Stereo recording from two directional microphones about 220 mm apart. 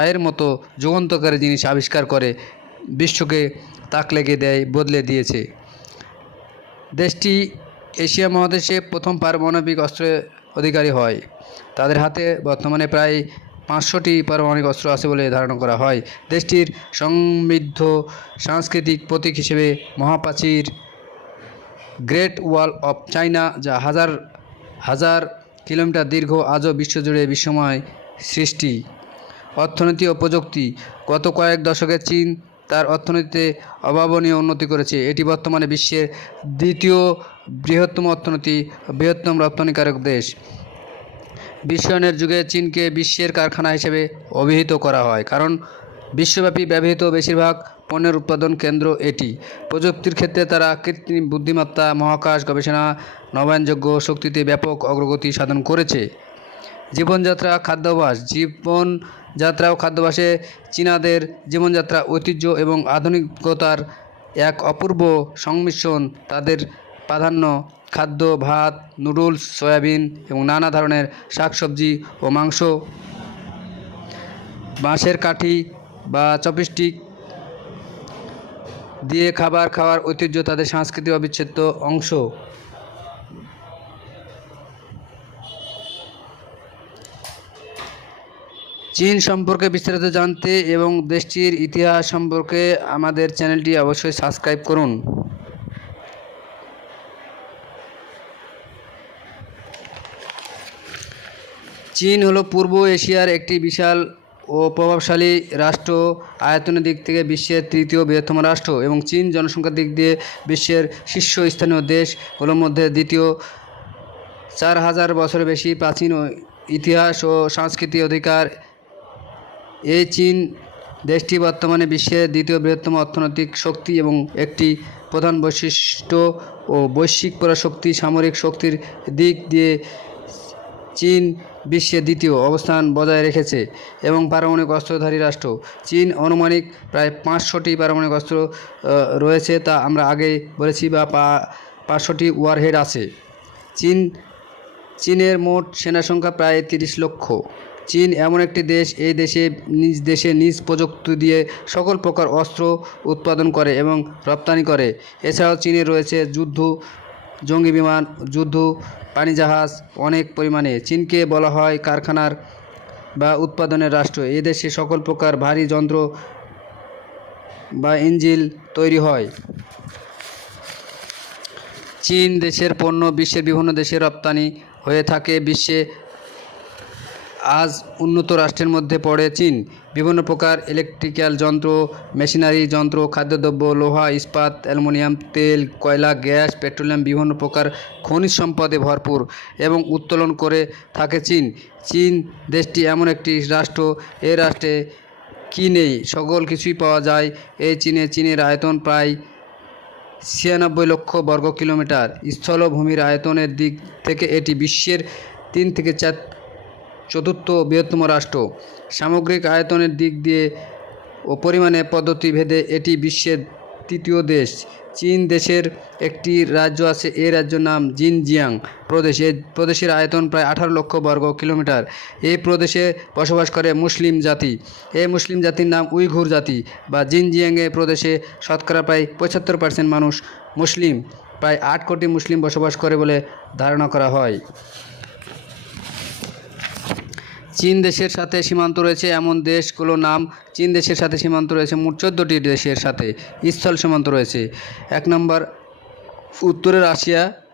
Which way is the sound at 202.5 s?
50° left (ahead or behind).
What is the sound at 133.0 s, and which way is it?
Speech, 90° left.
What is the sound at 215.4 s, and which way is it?
Speech, 90° left.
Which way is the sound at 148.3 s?
90° left.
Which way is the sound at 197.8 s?
50° left (ahead or behind).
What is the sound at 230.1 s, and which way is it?
A man's voice, 45° left (ahead or behind).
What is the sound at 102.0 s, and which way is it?
Speech, 50° left (ahead or behind).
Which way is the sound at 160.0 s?
75° left (ahead or behind).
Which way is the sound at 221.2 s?
90° left.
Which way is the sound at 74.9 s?
50° left (ahead or behind).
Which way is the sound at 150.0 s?
90° left.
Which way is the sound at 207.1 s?
50° left (ahead or behind).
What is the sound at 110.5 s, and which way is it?
Speech, 50° left (ahead or behind).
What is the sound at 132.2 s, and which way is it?
Speech, 50° left (ahead or behind).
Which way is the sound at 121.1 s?
45° left (ahead or behind).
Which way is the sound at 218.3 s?
90° left.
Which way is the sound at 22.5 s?
50° left (ahead or behind).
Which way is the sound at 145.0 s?
70° left (ahead or behind).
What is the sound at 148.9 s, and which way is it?
Speech, 75° left (ahead or behind).